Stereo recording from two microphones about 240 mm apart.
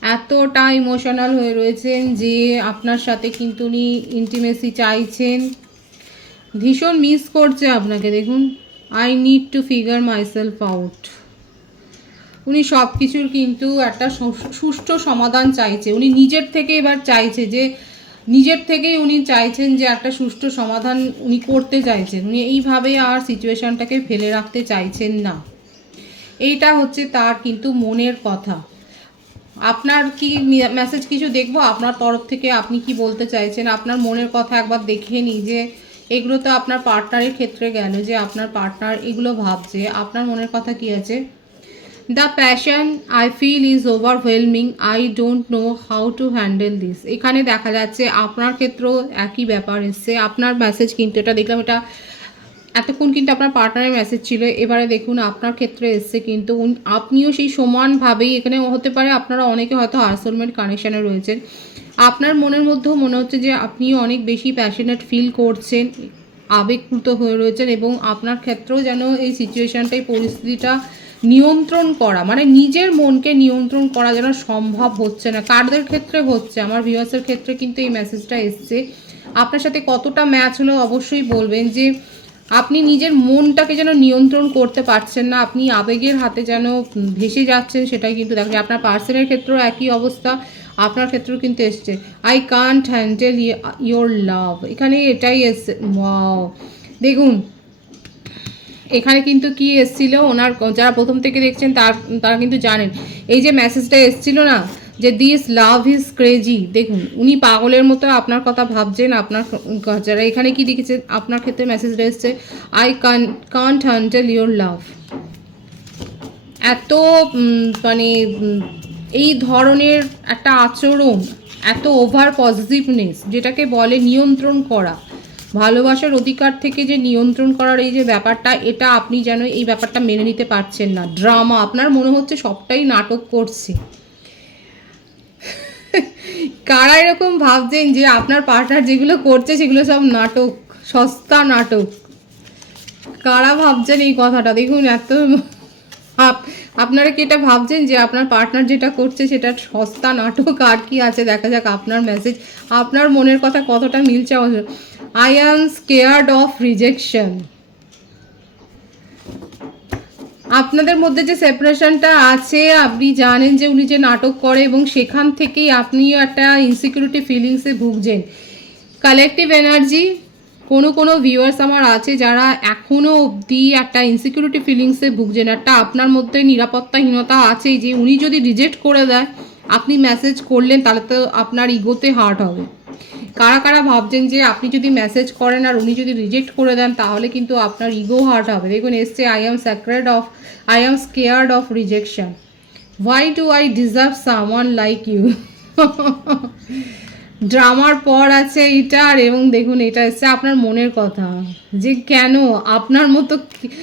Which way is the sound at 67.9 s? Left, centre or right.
Right.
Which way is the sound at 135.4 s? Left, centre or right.
Right.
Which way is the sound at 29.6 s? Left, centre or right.
Right.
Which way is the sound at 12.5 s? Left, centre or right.
Right.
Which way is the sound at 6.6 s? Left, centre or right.
Right.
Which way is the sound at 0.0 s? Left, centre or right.
Right.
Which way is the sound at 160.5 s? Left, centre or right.
Right.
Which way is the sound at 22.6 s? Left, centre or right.
Right.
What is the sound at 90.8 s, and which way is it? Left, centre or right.
A woman's voice, right.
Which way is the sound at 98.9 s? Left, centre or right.
Right.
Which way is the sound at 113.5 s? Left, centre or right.
Right.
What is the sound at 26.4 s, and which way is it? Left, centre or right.
A woman's voice, right.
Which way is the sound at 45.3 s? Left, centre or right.
Right.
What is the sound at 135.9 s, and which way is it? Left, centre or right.
A woman's voice, right.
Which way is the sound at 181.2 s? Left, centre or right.
Right.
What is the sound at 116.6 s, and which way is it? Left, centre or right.
Speech, right.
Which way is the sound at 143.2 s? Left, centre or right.
Right.